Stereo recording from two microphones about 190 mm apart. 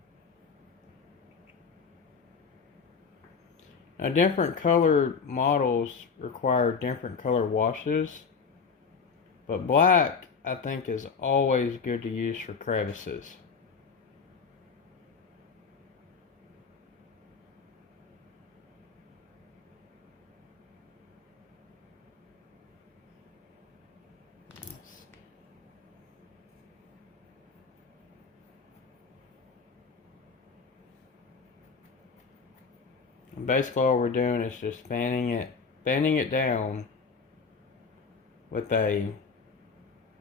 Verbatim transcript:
Now, different color models require different color washes, but black, I think, is always good to use for crevices. Basically all we're doing is just fanning it, fanning it down with a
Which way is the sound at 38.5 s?
40° left (ahead or behind).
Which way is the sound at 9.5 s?
45° left (ahead or behind).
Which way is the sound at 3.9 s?
40° left (ahead or behind).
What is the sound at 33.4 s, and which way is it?
Speech, 40° left (ahead or behind).